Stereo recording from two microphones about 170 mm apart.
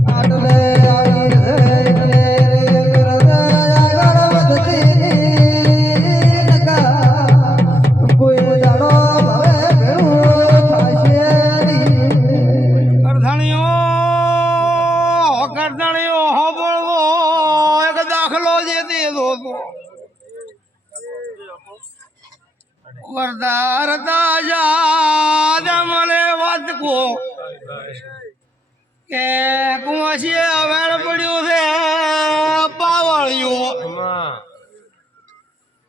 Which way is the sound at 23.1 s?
15° right (ahead or behind).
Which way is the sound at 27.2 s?
15° left (ahead or behind).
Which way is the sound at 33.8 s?
25° left (ahead or behind).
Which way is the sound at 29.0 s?
10° right (ahead or behind).